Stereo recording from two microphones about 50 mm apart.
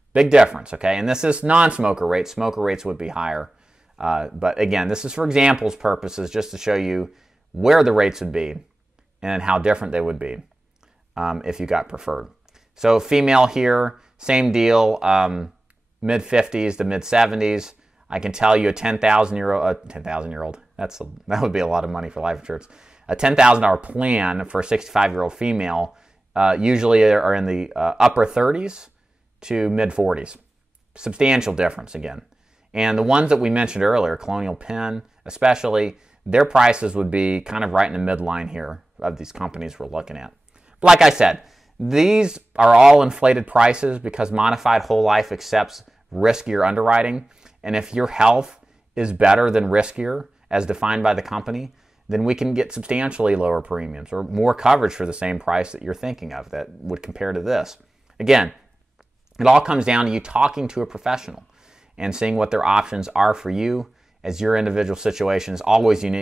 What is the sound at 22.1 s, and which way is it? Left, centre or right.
Speech, centre.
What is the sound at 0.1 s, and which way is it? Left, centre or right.
Speech, centre.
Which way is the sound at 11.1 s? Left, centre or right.
Centre.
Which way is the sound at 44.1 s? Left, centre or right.
Centre.